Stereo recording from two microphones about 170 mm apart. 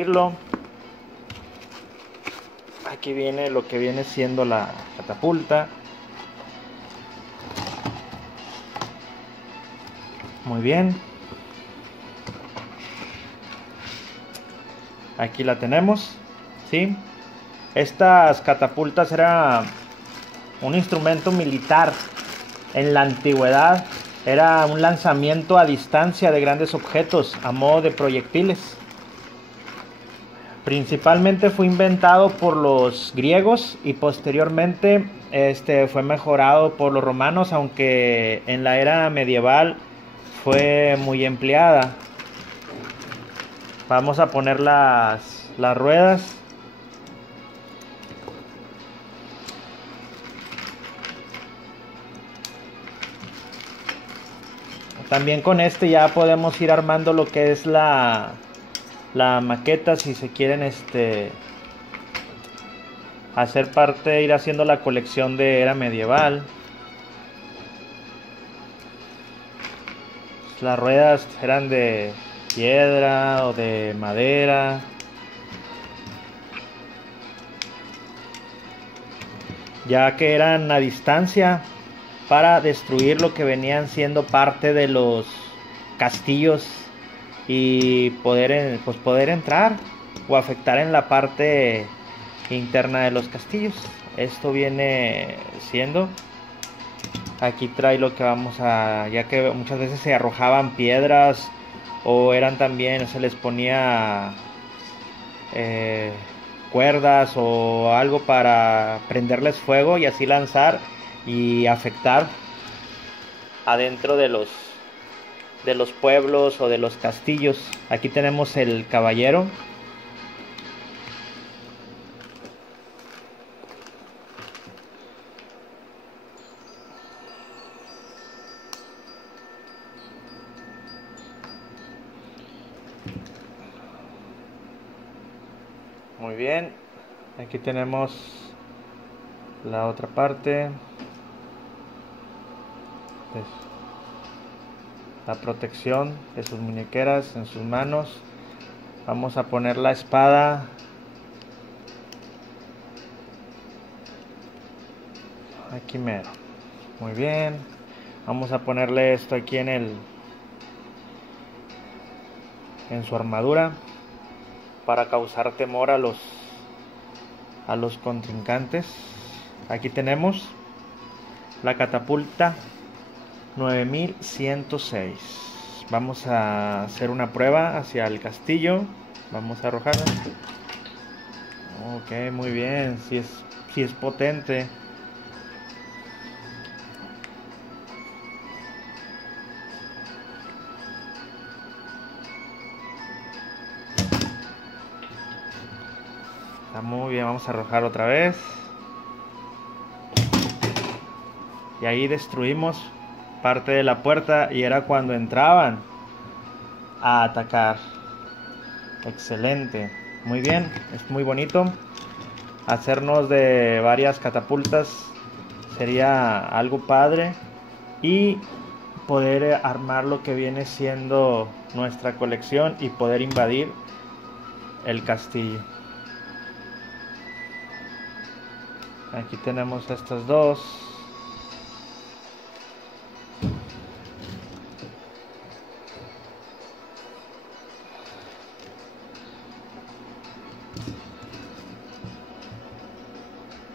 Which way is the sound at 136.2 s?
5° left (ahead or behind).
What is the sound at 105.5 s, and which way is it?
Speech, 10° left (ahead or behind).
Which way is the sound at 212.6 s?
15° left (ahead or behind).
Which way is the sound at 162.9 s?
10° left (ahead or behind).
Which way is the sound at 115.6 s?
10° left (ahead or behind).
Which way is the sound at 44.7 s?
15° left (ahead or behind).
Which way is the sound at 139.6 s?
5° left (ahead or behind).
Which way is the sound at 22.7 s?
10° right (ahead or behind).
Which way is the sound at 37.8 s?
10° left (ahead or behind).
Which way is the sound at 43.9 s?
5° left (ahead or behind).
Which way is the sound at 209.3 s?
25° left (ahead or behind).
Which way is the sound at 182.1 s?
10° left (ahead or behind).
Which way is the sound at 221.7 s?
15° left (ahead or behind).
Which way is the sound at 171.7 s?
10° left (ahead or behind).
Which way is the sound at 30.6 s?
10° left (ahead or behind).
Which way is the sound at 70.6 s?
10° left (ahead or behind).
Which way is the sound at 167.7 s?
10° left (ahead or behind).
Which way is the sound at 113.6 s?
10° left (ahead or behind).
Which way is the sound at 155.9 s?
5° left (ahead or behind).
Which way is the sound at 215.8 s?
15° left (ahead or behind).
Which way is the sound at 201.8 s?
5° left (ahead or behind).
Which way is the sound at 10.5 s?
10° left (ahead or behind).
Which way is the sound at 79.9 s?
10° left (ahead or behind).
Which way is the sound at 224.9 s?
10° left (ahead or behind).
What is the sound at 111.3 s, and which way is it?
Speech, 10° left (ahead or behind).